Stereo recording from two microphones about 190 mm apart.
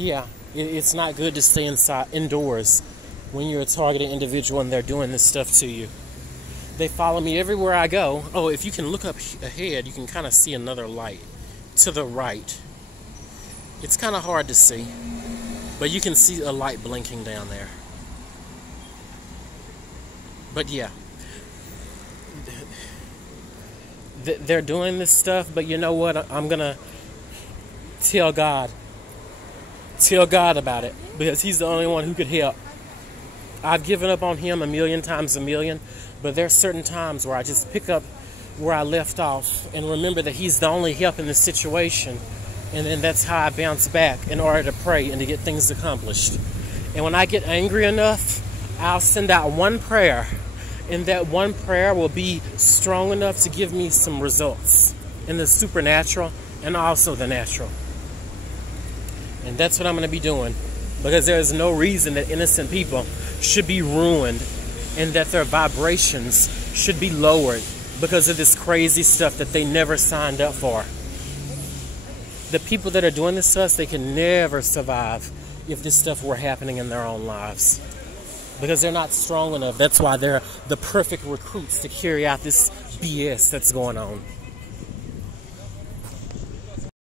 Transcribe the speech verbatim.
Yeah, it, it's not good to stay inside indoors when you're a targeted individual and they're doing this stuff to you. They follow me everywhere I go. Oh, if you can look up ahead, you can kind of see another light to the right. It's kind of hard to see, but you can see a light blinking down there. But yeah, they're doing this stuff, but you know what? I'm gonna tell God. Tell God about it, because He's the only one who could help. I've given up on Him a million times a million, but there's certain times where I just pick up where I left off and remember that He's the only help in this situation, and then that's how I bounce back in order to pray and to get things accomplished. And when I get angry enough, I'll send out one prayer, and that one prayer will be strong enough to give me some results in the supernatural and also the natural. And that's what I'm going to be doing, because there is no reason that innocent people should be ruined and that their vibrations should be lowered because of this crazy stuff that they never signed up for. The people that are doing this to us, they can never survive if this stuff were happening in their own lives, because they're not strong enough. That's why they're the perfect recruits to carry out this B S that's going on.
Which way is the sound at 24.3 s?
Centre (ahead or behind).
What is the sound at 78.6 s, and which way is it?
Speech, 5° right (ahead or behind).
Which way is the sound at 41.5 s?
10° right (ahead or behind).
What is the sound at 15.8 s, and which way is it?
Speech, centre (ahead or behind).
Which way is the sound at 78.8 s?
20° right (ahead or behind).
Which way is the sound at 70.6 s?
5° left (ahead or behind).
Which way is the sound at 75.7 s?
20° right (ahead or behind).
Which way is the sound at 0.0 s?
20° right (ahead or behind).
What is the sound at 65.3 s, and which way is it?
Speech, 5° right (ahead or behind).